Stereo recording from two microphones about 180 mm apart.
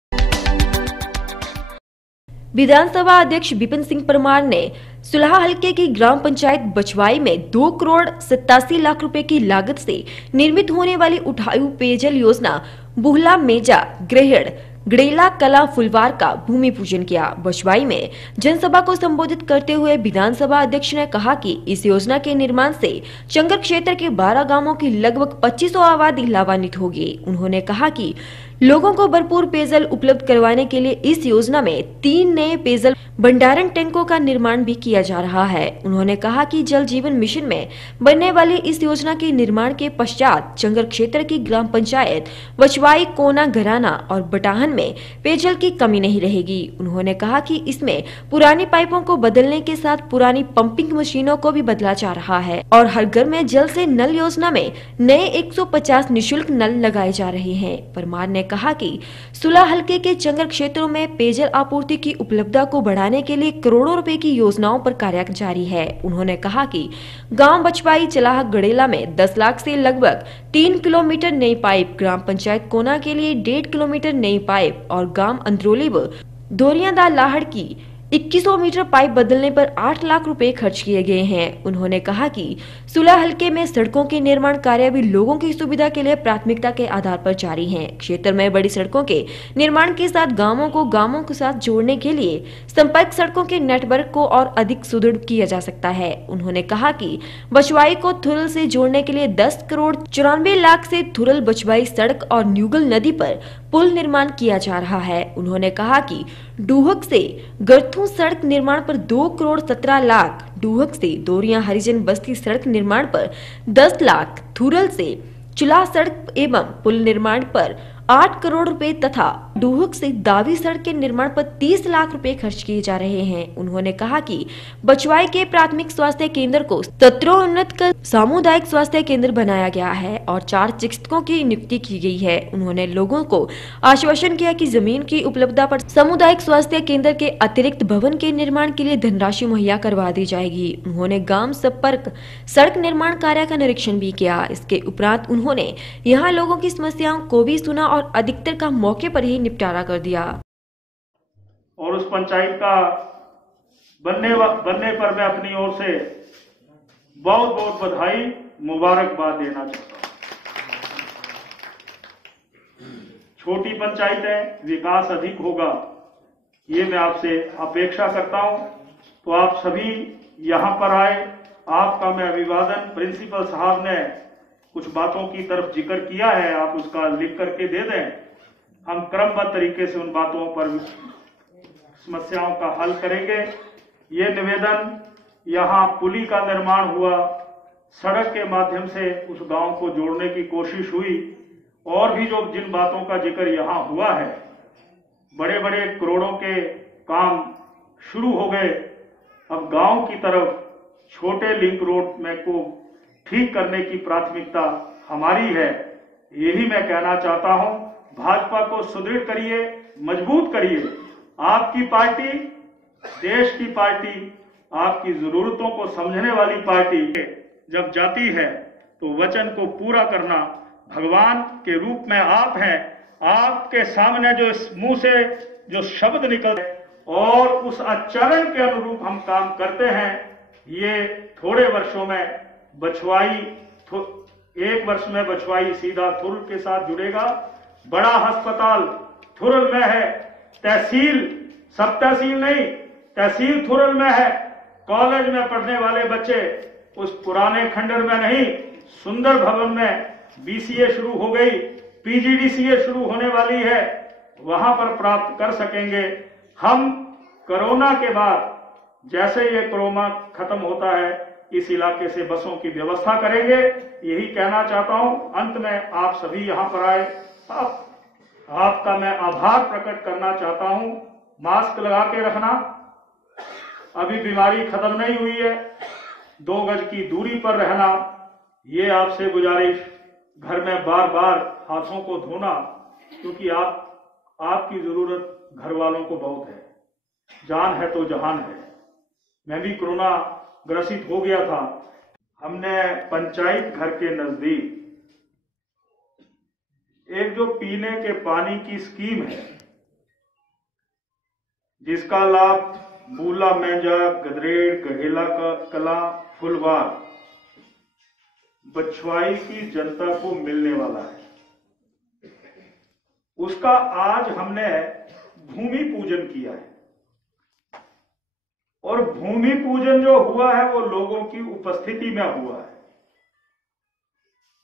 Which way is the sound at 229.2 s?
Centre (ahead or behind).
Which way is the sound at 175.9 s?
5° right (ahead or behind).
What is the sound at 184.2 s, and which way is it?
A man's voice, 5° right (ahead or behind).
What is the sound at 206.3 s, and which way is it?
A man's voice, 5° right (ahead or behind).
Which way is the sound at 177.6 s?
Centre (ahead or behind).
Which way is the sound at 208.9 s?
Centre (ahead or behind).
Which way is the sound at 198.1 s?
Centre (ahead or behind).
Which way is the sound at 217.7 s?
85° right.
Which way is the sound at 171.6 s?
5° left (ahead or behind).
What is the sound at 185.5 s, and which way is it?
A man's voice, centre (ahead or behind).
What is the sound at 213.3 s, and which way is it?
A man's voice, centre (ahead or behind).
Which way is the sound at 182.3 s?
Centre (ahead or behind).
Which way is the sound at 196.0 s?
Centre (ahead or behind).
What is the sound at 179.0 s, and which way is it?
A man's voice, centre (ahead or behind).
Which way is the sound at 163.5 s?
5° right (ahead or behind).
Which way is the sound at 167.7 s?
Centre (ahead or behind).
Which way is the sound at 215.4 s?
5° right (ahead or behind).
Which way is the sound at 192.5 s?
5° right (ahead or behind).